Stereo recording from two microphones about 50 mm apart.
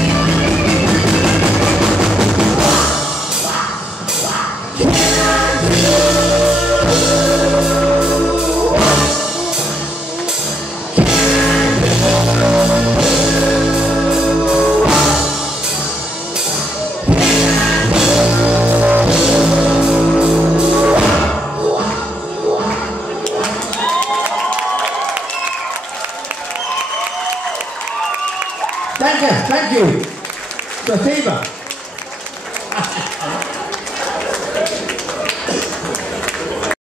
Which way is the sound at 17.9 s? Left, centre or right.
Centre.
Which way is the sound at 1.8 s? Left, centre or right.
Centre.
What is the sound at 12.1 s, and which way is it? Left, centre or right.
Music, centre.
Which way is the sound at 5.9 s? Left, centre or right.
Centre.